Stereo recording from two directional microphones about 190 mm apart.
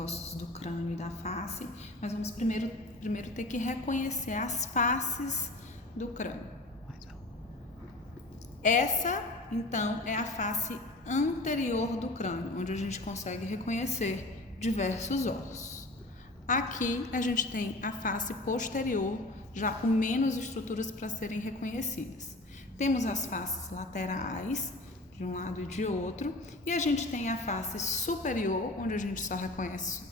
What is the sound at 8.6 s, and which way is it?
A woman's voice, 40° left (ahead or behind).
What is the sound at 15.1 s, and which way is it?
A woman's voice, 40° left (ahead or behind).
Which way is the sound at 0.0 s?
35° left (ahead or behind).